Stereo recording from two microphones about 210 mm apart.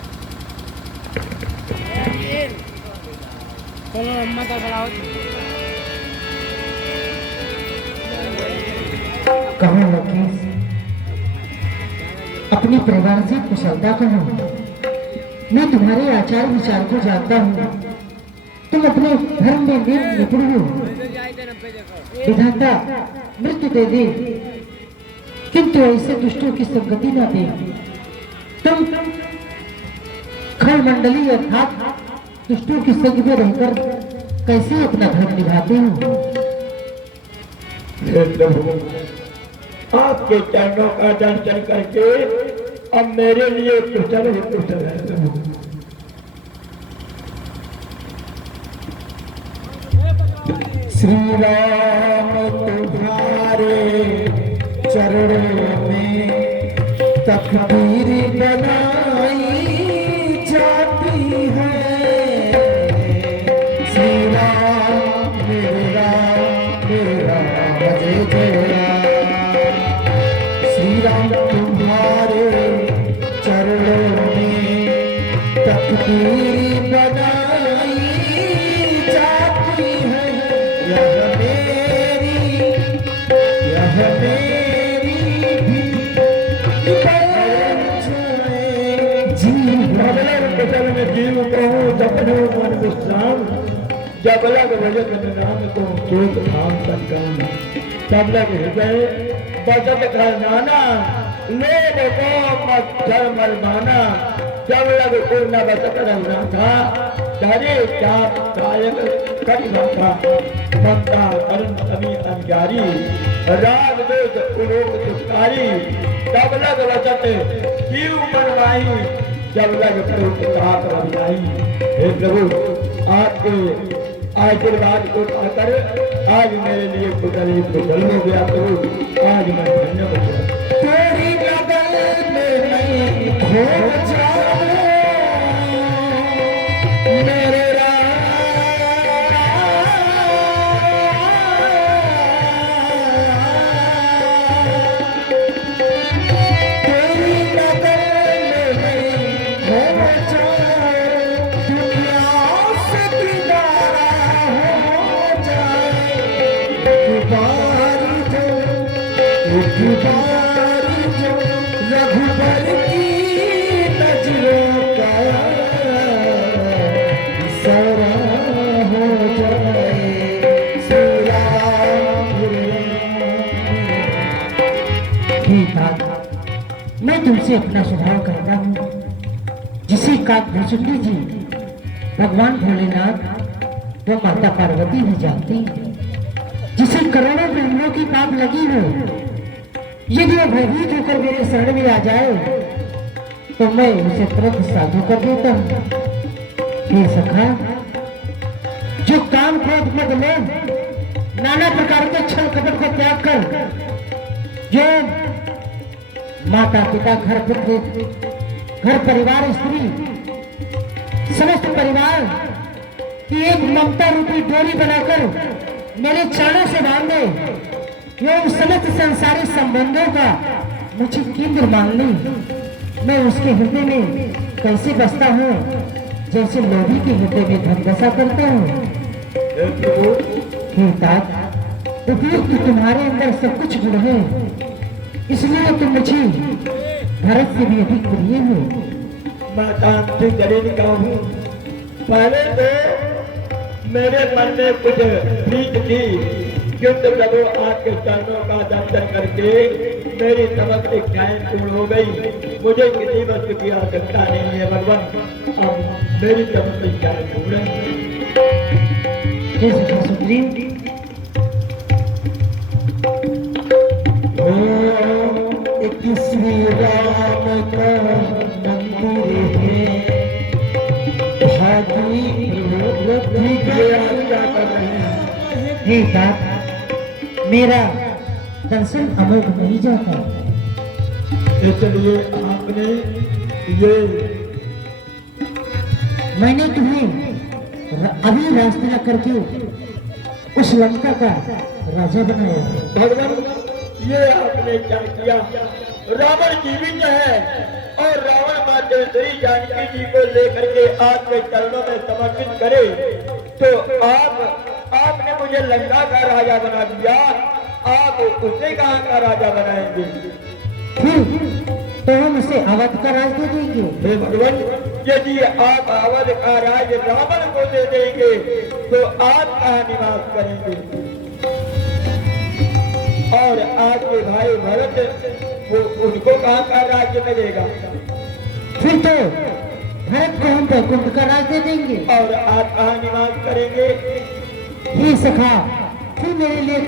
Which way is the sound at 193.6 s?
55° right (ahead or behind).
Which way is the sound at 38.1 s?
55° right (ahead or behind).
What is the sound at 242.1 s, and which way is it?
Speech, 60° right (ahead or behind).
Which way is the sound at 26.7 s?
55° right (ahead or behind).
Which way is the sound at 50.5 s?
55° right (ahead or behind).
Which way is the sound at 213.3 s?
55° right (ahead or behind).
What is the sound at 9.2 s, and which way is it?
Tabla, 55° right (ahead or behind).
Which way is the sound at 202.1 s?
60° right (ahead or behind).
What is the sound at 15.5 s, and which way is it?
Speech, 60° right (ahead or behind).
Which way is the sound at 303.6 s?
55° right (ahead or behind).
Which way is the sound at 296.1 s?
60° right (ahead or behind).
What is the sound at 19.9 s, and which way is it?
Speech, 55° right (ahead or behind).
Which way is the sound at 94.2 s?
60° right (ahead or behind).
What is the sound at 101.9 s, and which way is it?
Speech, 60° right (ahead or behind).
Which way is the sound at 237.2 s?
55° right (ahead or behind).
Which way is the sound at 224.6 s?
55° right (ahead or behind).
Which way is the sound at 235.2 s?
55° right (ahead or behind).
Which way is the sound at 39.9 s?
60° right (ahead or behind).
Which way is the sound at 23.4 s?
50° right (ahead or behind).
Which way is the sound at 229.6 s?
55° right (ahead or behind).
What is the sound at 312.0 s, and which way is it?
A man's voice, 60° right (ahead or behind).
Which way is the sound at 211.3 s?
50° right (ahead or behind).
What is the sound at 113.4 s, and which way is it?
A man's voice, 55° right (ahead or behind).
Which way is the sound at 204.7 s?
60° right (ahead or behind).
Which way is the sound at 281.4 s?
50° right (ahead or behind).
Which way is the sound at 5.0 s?
55° right (ahead or behind).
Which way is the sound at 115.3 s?
55° right (ahead or behind).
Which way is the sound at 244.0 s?
60° right (ahead or behind).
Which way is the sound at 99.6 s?
60° right (ahead or behind).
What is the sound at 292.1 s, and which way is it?
A man's voice, 55° right (ahead or behind).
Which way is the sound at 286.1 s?
55° right (ahead or behind).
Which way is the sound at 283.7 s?
55° right (ahead or behind).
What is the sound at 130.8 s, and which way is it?
Music, 55° right (ahead or behind).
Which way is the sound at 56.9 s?
55° right (ahead or behind).